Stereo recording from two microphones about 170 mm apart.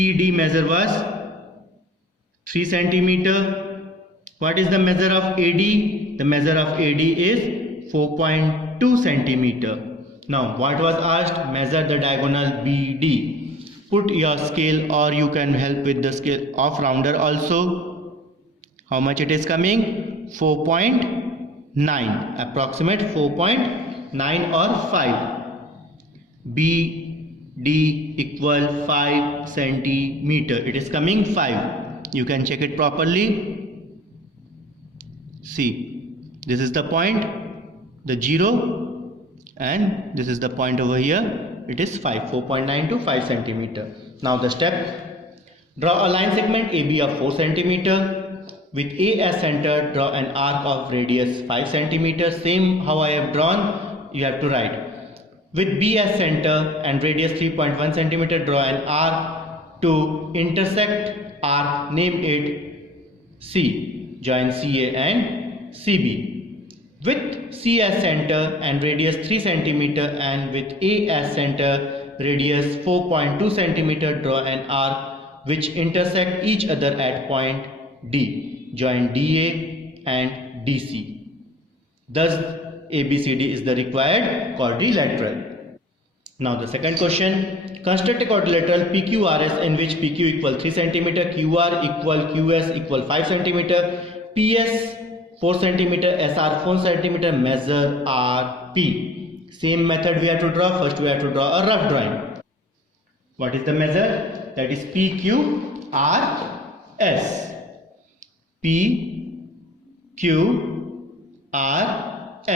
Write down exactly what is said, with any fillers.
E D measure was three centimeter. What is the measure of A D? The measure of A D is four point two centimeter. Now what was asked? Measure the diagonal B D. Put your scale, or you can help with the scale of rounder also. How much it is coming? four point nine, approximate four point nine or five. B D equal five centimeter. It is coming five. You can check it properly. See, this is the point, the zero, and this is the point over here. It is five, four point nine to five centimeter. Now the step: draw a line segment A B of four centimeter. With A as center, draw an arc of radius five centimeter. Same how I have drawn, you have to write. With B as center and radius three point one centimeter, draw an arc to intersect arc, name it C. Join C A and C B. With C as center and radius three centimeter and with A as center, radius four point two centimeter, draw an arc which intersect each other at point D. Join D A and D C. Thus, A B C D is the required quadrilateral. Now the second question. Construct a quadrilateral P Q R S in which P Q equal three centimeter, Q R equal Q S equal five centimeter, P S four centimeter, S R four centimeter, measure R P. Same method we have to draw. First we have to draw a rough drawing. What is the measure? That is P Q R S. P Q R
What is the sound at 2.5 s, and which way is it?
A man's voice, 50° right (ahead or behind).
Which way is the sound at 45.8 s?
35° right (ahead or behind).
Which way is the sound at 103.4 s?
50° right (ahead or behind).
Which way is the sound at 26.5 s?
50° right (ahead or behind).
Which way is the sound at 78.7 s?
35° right (ahead or behind).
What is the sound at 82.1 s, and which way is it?
Speech, 35° right (ahead or behind).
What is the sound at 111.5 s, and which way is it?
Speech, 45° right (ahead or behind).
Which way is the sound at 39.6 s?
50° right (ahead or behind).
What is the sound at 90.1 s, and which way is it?
A man's voice, 30° right (ahead or behind).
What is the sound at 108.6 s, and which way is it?
Speech, 45° right (ahead or behind).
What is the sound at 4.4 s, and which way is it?
A man's voice, 50° right (ahead or behind).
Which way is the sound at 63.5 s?
35° right (ahead or behind).